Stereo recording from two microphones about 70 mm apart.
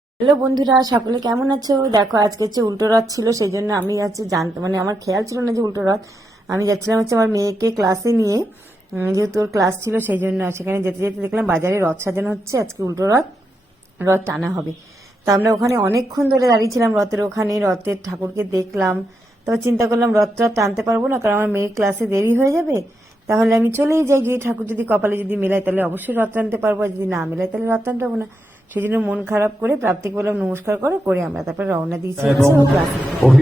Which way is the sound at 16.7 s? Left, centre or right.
Right.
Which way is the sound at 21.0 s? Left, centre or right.
Right.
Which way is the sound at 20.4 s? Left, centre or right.
Right.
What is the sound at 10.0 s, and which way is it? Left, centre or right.
A woman's voice, right.